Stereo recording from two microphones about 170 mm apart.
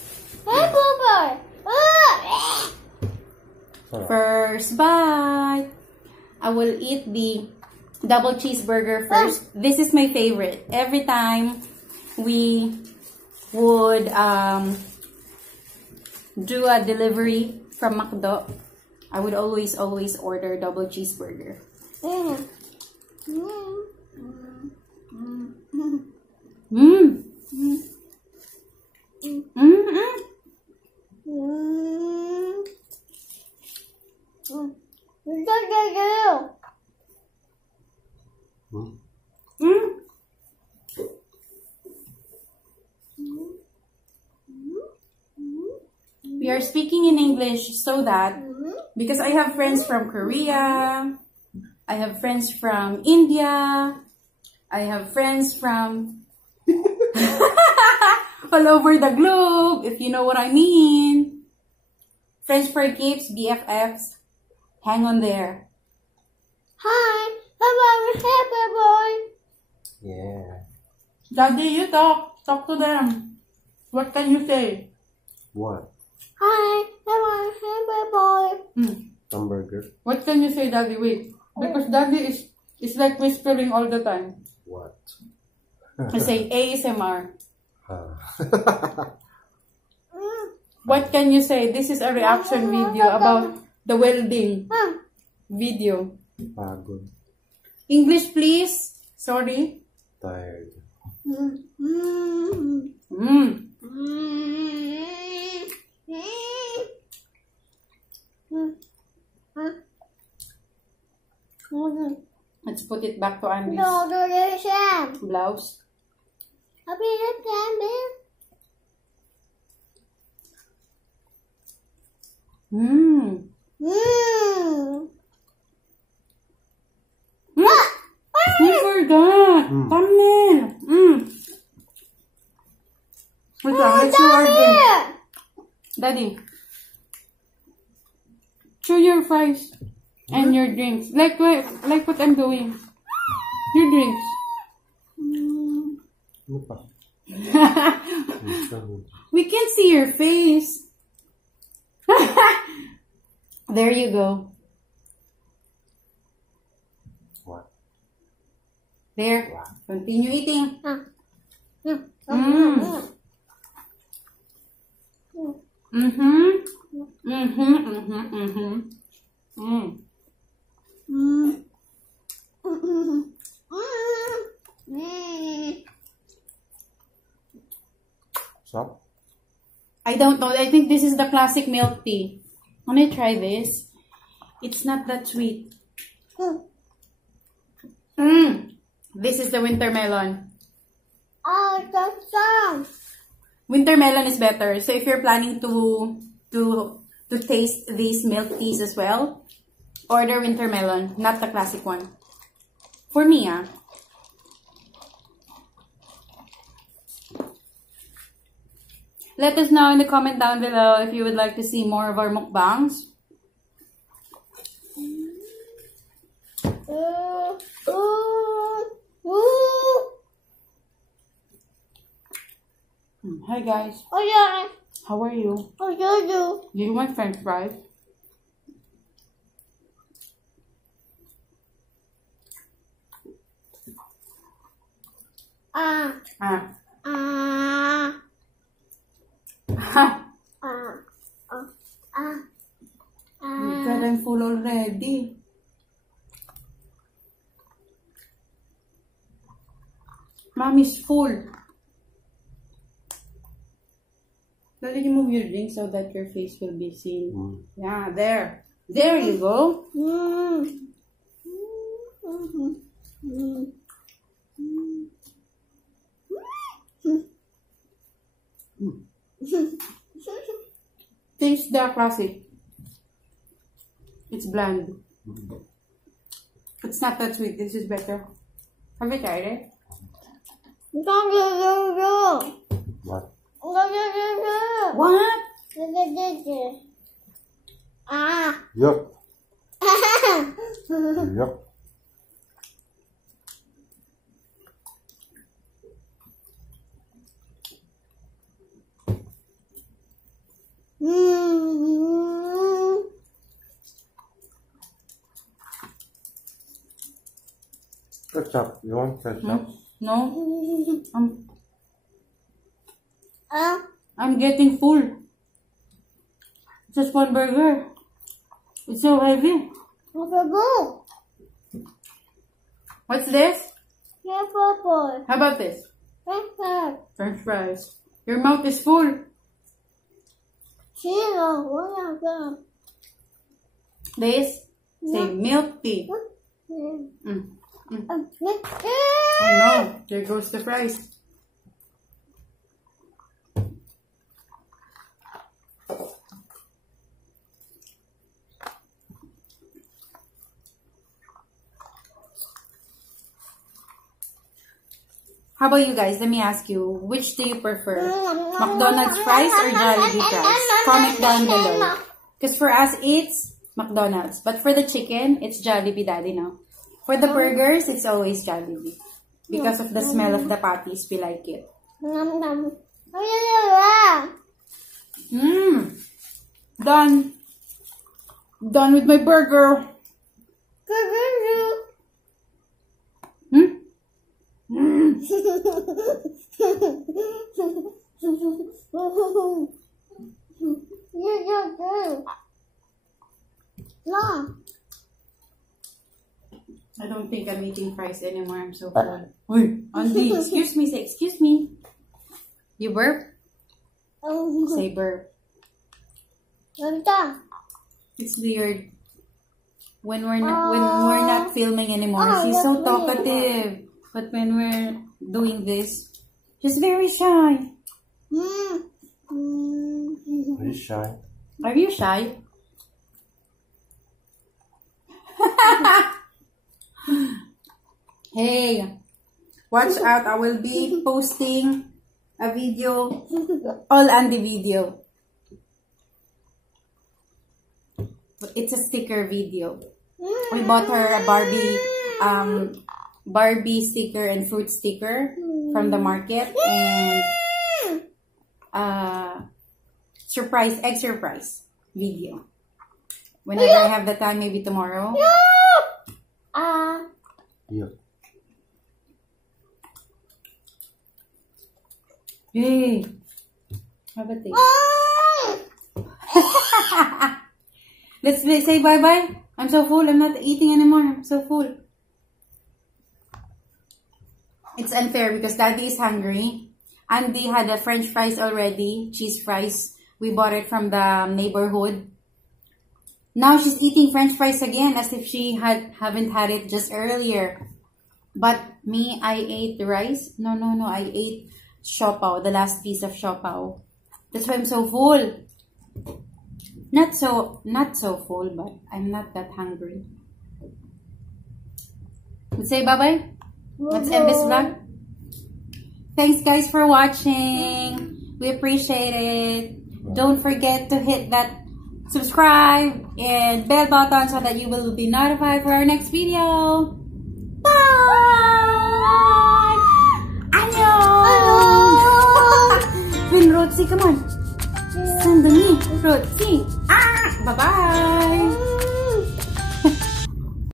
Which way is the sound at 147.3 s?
10° right (ahead or behind).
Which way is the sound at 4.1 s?
10° right (ahead or behind).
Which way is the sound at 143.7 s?
10° right (ahead or behind).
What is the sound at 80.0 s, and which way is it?
A woman's voice, 10° right (ahead or behind).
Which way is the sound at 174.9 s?
15° left (ahead or behind).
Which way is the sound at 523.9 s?
Centre (ahead or behind).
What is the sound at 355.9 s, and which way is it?
A woman's voice, 10° right (ahead or behind).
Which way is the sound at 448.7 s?
15° right (ahead or behind).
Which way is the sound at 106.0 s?
5° left (ahead or behind).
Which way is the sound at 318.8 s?
15° right (ahead or behind).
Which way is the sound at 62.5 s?
10° right (ahead or behind).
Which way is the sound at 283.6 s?
Centre (ahead or behind).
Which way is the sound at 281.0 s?
5° left (ahead or behind).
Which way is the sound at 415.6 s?
15° right (ahead or behind).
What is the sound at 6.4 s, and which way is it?
A woman's voice, 10° right (ahead or behind).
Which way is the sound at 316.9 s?
15° right (ahead or behind).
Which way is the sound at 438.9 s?
15° right (ahead or behind).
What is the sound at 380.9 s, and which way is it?
A child's voice, 10° left (ahead or behind).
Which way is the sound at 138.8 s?
Centre (ahead or behind).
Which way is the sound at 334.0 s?
10° right (ahead or behind).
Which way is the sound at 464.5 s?
10° left (ahead or behind).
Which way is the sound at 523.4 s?
Centre (ahead or behind).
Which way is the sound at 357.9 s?
10° left (ahead or behind).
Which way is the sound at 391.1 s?
15° left (ahead or behind).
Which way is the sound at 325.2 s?
10° right (ahead or behind).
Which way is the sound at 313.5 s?
Centre (ahead or behind).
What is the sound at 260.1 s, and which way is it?
Child singing, 10° left (ahead or behind).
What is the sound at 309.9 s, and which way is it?
Music, 15° right (ahead or behind).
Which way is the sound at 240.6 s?
15° left (ahead or behind).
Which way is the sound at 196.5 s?
15° right (ahead or behind).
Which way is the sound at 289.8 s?
5° left (ahead or behind).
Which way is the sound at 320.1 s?
5° left (ahead or behind).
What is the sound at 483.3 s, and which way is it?
A woman's voice, 15° right (ahead or behind).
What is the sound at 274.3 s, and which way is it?
Speech, 15° right (ahead or behind).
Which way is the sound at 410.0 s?
10° right (ahead or behind).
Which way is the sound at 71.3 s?
15° right (ahead or behind).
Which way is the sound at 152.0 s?
15° right (ahead or behind).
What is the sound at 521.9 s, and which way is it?
Music, 20° right (ahead or behind).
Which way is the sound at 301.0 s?
5° left (ahead or behind).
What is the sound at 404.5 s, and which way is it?
A woman's voice, 5° left (ahead or behind).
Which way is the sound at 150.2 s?
15° right (ahead or behind).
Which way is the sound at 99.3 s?
10° right (ahead or behind).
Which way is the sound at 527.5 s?
Centre (ahead or behind).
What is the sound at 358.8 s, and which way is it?
A woman's voice, 10° right (ahead or behind).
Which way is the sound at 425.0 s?
15° right (ahead or behind).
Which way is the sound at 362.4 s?
10° right (ahead or behind).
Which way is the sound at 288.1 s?
5° left (ahead or behind).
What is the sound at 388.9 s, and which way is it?
Speech, 5° left (ahead or behind).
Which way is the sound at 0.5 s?
5° left (ahead or behind).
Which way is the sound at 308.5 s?
20° left (ahead or behind).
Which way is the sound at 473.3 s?
5° right (ahead or behind).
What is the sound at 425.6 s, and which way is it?
Speech, 15° right (ahead or behind).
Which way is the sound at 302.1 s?
15° left (ahead or behind).